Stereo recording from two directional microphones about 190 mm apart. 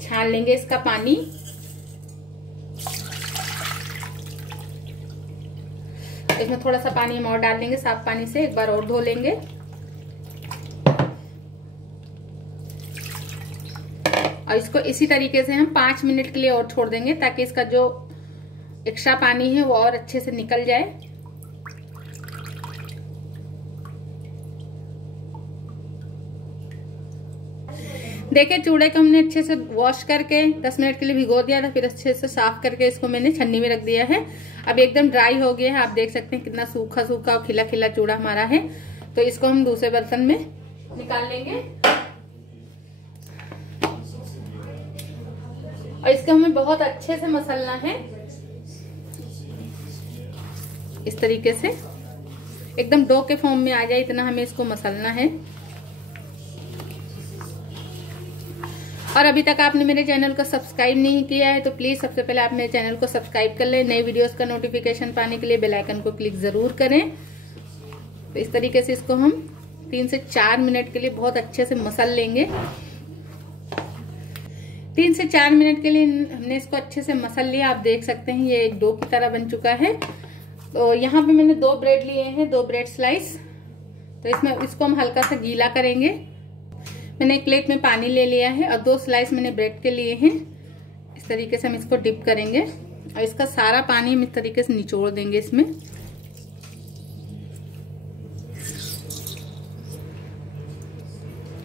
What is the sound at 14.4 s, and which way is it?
A woman's voice, 50° left (ahead or behind).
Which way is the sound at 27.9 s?
45° left (ahead or behind).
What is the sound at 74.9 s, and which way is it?
A woman's voice, 50° left (ahead or behind).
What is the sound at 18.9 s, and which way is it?
A woman's voice, 55° left (ahead or behind).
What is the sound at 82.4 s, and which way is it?
Speech, 40° left (ahead or behind).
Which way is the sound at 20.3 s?
50° left (ahead or behind).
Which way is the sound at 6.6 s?
45° left (ahead or behind).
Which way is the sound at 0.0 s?
40° left (ahead or behind).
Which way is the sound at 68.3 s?
45° left (ahead or behind).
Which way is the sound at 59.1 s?
50° left (ahead or behind).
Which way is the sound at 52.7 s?
50° left (ahead or behind).